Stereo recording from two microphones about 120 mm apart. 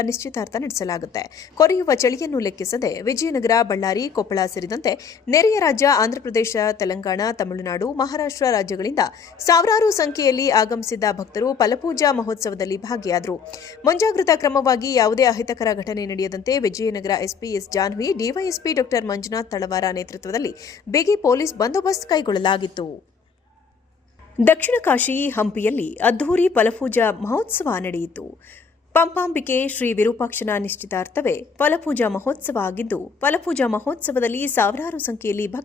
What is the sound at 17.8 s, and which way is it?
A woman's voice, 30° left (ahead or behind).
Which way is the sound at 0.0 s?
25° left (ahead or behind).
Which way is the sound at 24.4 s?
15° left (ahead or behind).